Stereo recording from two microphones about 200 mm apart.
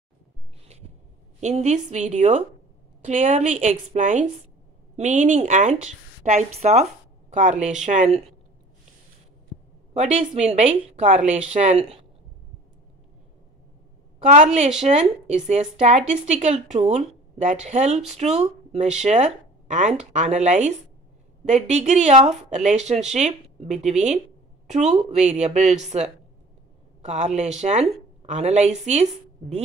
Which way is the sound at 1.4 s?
35° right (ahead or behind).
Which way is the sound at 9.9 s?
30° right (ahead or behind).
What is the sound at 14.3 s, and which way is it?
A woman's voice, 30° right (ahead or behind).